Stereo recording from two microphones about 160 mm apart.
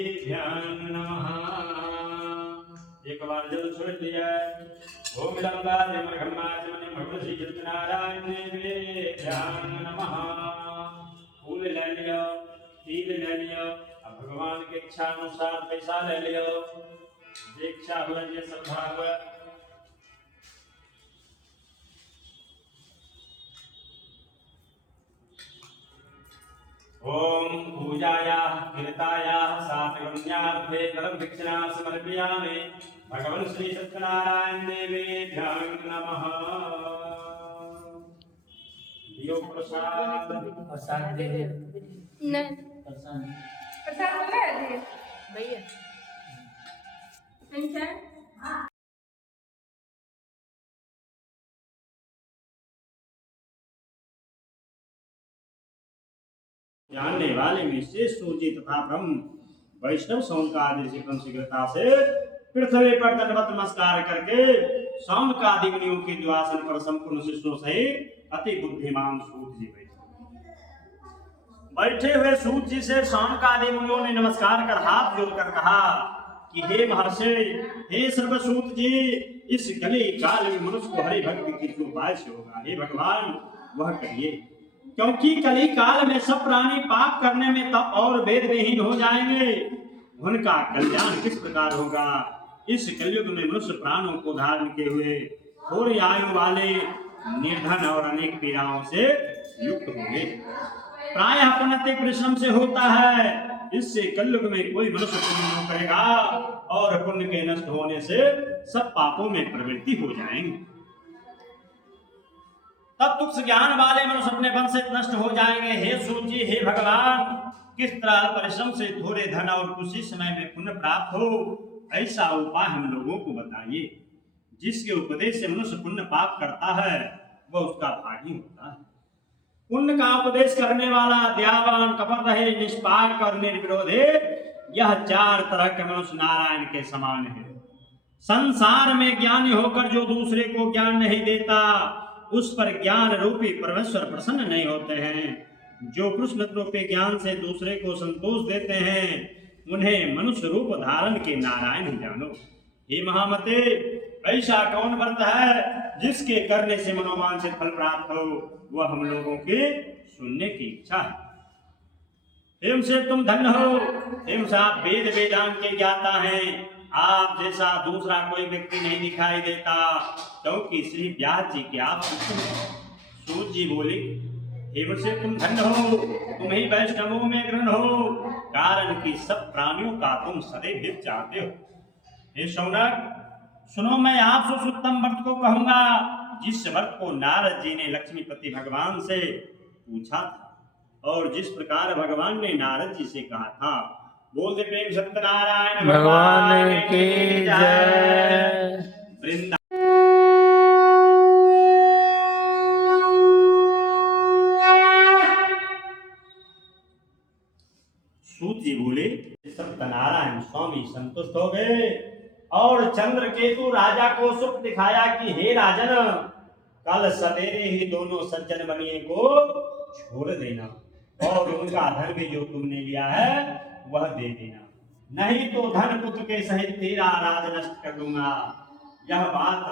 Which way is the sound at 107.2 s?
40° right (ahead or behind).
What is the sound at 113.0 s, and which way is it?
A man's voice, 50° right (ahead or behind).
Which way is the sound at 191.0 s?
40° right (ahead or behind).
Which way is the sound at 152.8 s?
40° right (ahead or behind).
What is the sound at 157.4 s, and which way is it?
A man's voice, 30° right (ahead or behind).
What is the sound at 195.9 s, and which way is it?
Mantra, centre (ahead or behind).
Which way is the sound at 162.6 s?
30° right (ahead or behind).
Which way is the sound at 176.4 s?
35° right (ahead or behind).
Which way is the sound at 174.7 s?
40° right (ahead or behind).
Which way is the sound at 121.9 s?
45° right (ahead or behind).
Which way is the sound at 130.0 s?
25° right (ahead or behind).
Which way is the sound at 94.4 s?
35° right (ahead or behind).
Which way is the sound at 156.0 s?
45° right (ahead or behind).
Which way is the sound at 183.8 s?
45° right (ahead or behind).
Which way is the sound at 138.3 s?
40° right (ahead or behind).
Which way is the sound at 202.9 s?
20° right (ahead or behind).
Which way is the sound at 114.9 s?
45° right (ahead or behind).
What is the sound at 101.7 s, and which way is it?
Speech, 40° right (ahead or behind).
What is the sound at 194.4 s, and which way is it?
A man's voice, 45° right (ahead or behind).